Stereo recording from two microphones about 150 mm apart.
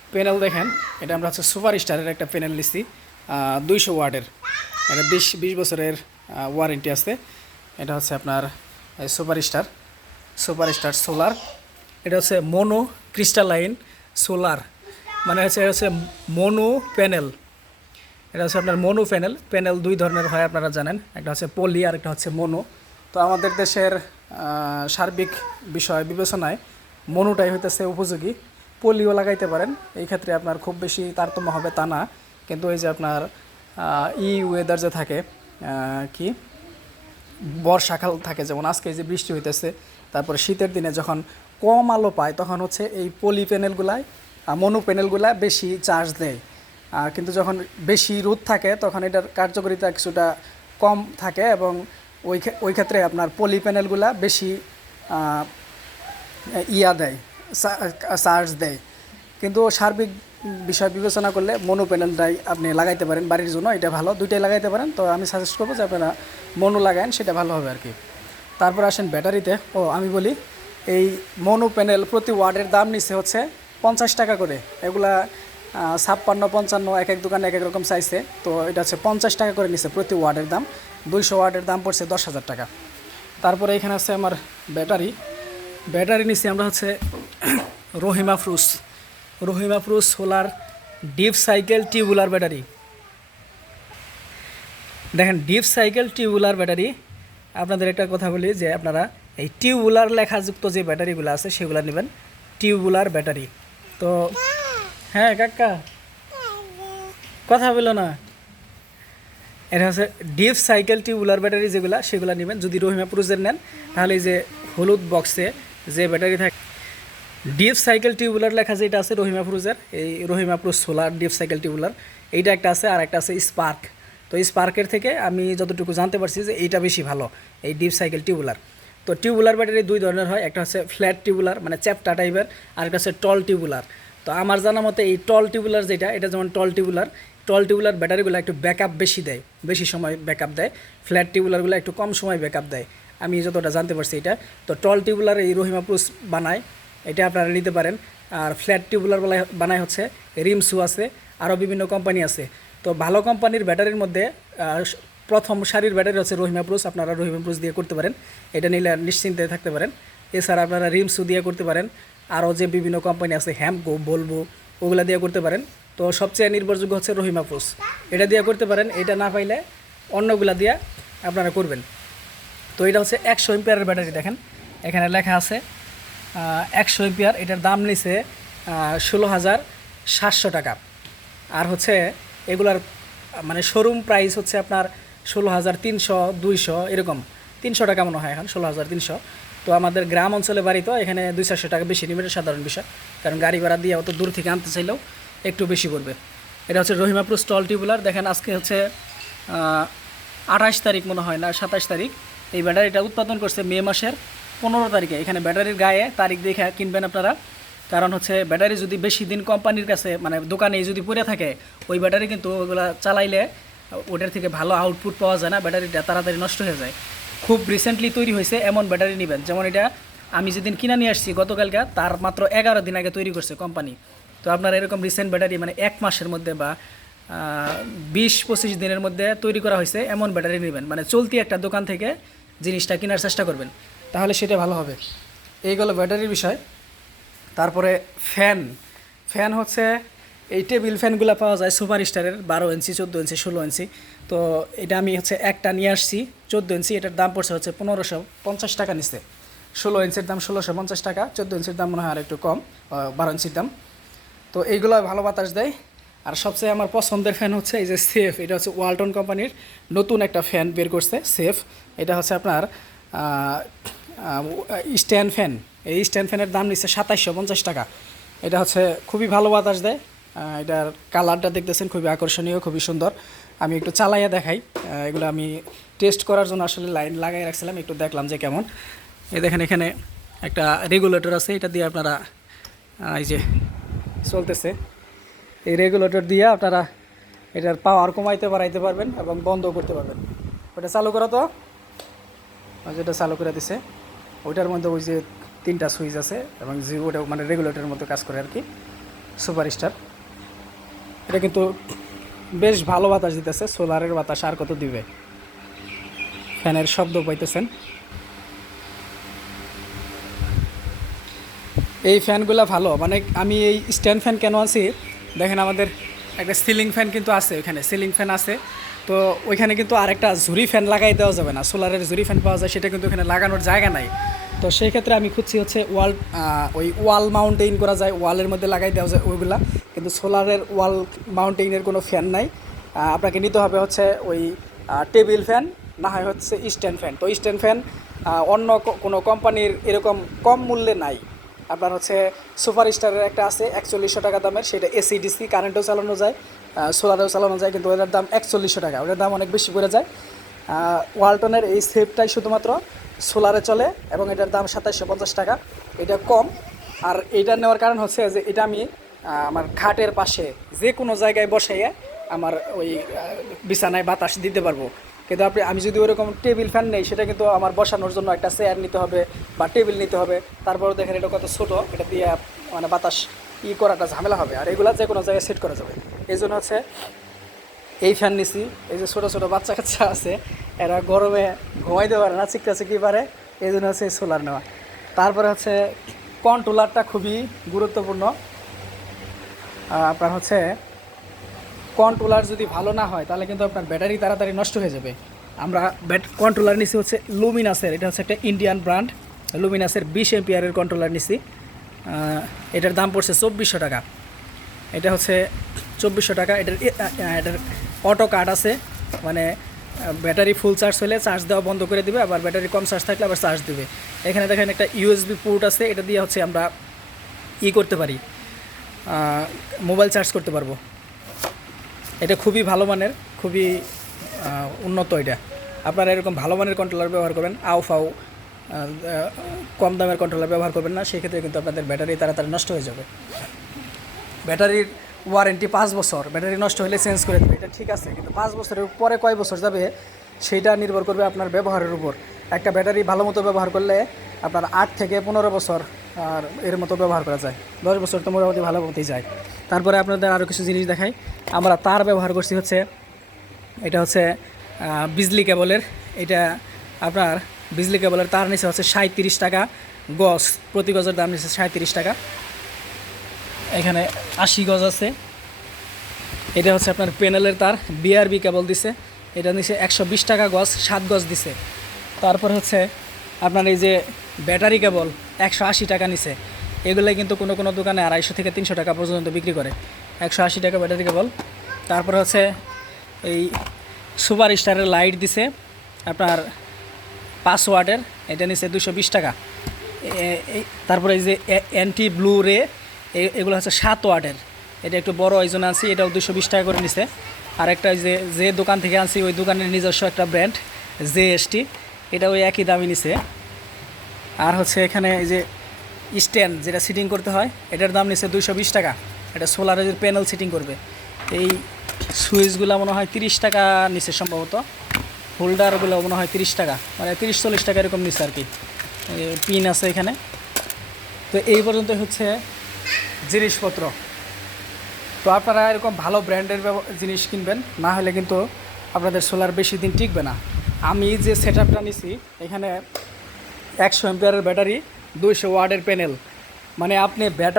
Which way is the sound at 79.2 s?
15° left (ahead or behind).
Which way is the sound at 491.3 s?
30° left (ahead or behind).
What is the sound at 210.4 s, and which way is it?
A man's voice, 5° left (ahead or behind).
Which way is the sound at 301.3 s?
10° left (ahead or behind).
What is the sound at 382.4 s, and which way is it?
A woman's voice, 20° left (ahead or behind).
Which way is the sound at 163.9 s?
15° left (ahead or behind).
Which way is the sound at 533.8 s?
10° left (ahead or behind).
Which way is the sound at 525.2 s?
10° right (ahead or behind).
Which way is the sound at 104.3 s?
35° right (ahead or behind).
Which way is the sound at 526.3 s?
5° left (ahead or behind).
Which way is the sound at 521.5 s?
30° left (ahead or behind).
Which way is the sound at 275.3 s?
5° left (ahead or behind).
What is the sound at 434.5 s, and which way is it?
A man's voice, 5° left (ahead or behind).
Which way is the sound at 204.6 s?
5° right (ahead or behind).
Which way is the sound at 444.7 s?
20° left (ahead or behind).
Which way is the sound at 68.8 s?
Centre (ahead or behind).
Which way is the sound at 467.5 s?
30° left (ahead or behind).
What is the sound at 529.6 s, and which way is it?
A woman's voice, 5° left (ahead or behind).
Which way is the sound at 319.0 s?
15° left (ahead or behind).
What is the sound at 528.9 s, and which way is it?
Speech, 5° right (ahead or behind).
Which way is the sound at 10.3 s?
20° right (ahead or behind).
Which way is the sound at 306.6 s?
10° left (ahead or behind).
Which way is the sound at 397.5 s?
10° left (ahead or behind).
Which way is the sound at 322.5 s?
Centre (ahead or behind).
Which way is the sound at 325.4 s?
65° left (ahead or behind).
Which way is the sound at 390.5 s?
15° left (ahead or behind).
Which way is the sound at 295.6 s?
10° left (ahead or behind).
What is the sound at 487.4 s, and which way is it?
Speech, 30° left (ahead or behind).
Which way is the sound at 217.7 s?
5° left (ahead or behind).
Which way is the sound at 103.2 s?
15° left (ahead or behind).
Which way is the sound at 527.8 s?
10° right (ahead or behind).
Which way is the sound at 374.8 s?
10° left (ahead or behind).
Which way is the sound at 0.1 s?
5° left (ahead or behind).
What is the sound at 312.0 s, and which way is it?
Speech, 25° left (ahead or behind).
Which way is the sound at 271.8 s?
5° right (ahead or behind).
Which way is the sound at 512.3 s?
15° left (ahead or behind).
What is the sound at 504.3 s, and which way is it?
Speech, 25° left (ahead or behind).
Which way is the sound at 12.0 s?
5° left (ahead or behind).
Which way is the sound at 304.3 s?
15° left (ahead or behind).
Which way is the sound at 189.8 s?
10° left (ahead or behind).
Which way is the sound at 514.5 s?
15° left (ahead or behind).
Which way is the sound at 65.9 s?
Centre (ahead or behind).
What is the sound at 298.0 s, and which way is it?
Speech, 10° left (ahead or behind).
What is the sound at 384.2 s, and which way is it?
Speech, 5° right (ahead or behind).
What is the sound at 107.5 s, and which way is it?
A man's voice, 5° left (ahead or behind).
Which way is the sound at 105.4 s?
5° right (ahead or behind).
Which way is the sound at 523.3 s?
10° left (ahead or behind).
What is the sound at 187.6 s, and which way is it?
Speech, 10° left (ahead or behind).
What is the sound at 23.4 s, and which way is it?
Speech, 20° left (ahead or behind).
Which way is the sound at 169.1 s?
5° right (ahead or behind).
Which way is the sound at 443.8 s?
20° left (ahead or behind).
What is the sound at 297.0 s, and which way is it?
Speech, 5° right (ahead or behind).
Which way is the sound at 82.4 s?
Centre (ahead or behind).